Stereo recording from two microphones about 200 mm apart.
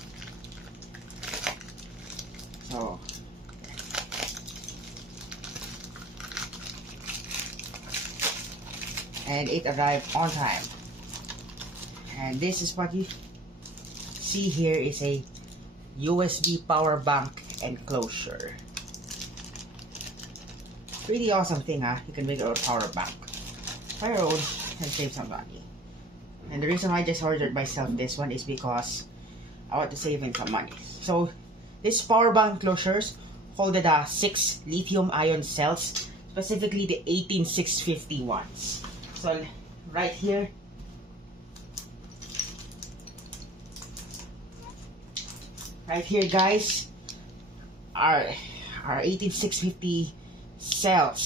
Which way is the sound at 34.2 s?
25° right (ahead or behind).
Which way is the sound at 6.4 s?
5° right (ahead or behind).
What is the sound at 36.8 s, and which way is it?
Speech, 25° right (ahead or behind).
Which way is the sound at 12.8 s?
25° right (ahead or behind).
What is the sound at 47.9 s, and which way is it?
Speech, 25° right (ahead or behind).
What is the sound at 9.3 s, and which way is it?
Speech, 25° right (ahead or behind).